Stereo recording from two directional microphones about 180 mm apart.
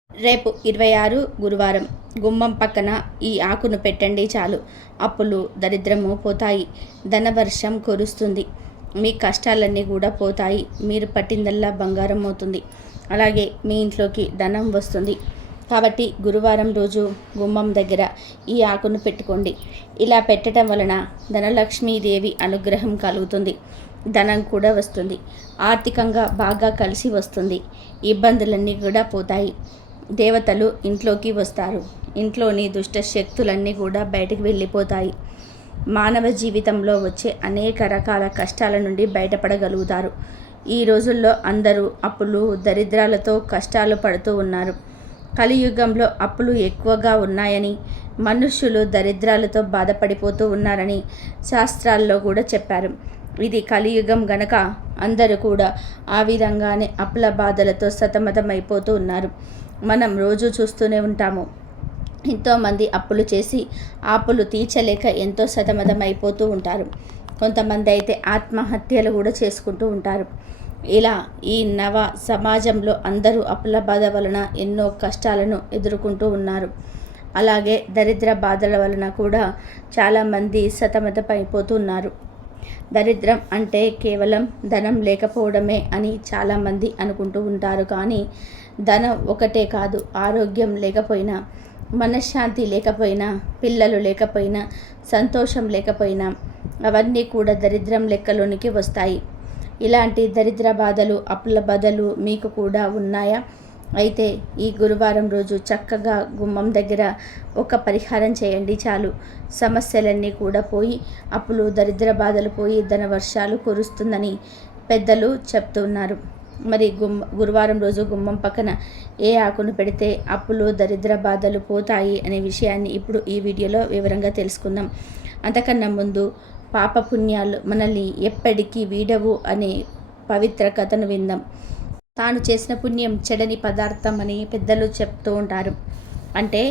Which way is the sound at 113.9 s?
20° right (ahead or behind).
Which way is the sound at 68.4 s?
15° right (ahead or behind).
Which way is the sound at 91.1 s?
20° right (ahead or behind).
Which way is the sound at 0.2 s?
20° right (ahead or behind).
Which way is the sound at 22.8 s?
15° right (ahead or behind).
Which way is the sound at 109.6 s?
15° right (ahead or behind).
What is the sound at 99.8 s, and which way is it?
A woman's voice, 15° right (ahead or behind).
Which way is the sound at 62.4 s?
15° right (ahead or behind).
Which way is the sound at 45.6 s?
15° right (ahead or behind).